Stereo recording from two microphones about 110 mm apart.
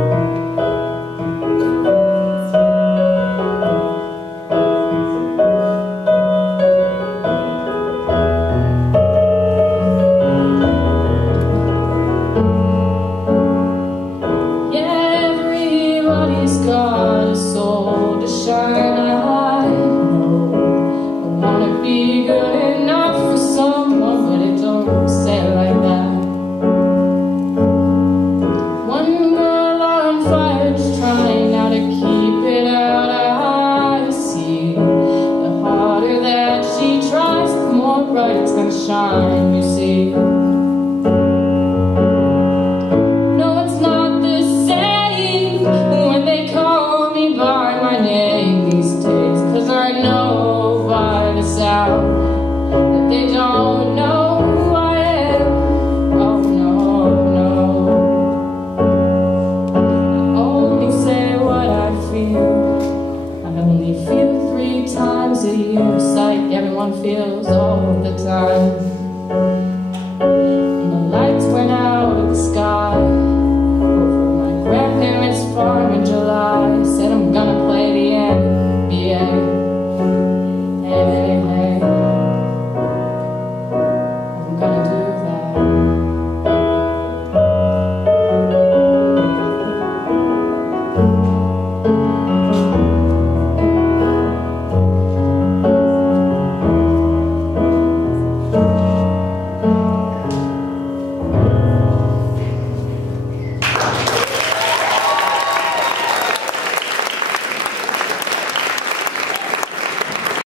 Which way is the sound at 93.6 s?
15° left (ahead or behind).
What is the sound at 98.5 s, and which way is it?
Music, centre (ahead or behind).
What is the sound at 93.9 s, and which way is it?
Music, 30° left (ahead or behind).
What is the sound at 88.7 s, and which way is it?
Music, 15° left (ahead or behind).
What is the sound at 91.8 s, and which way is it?
Music, 10° left (ahead or behind).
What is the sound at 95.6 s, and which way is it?
Music, 10° left (ahead or behind).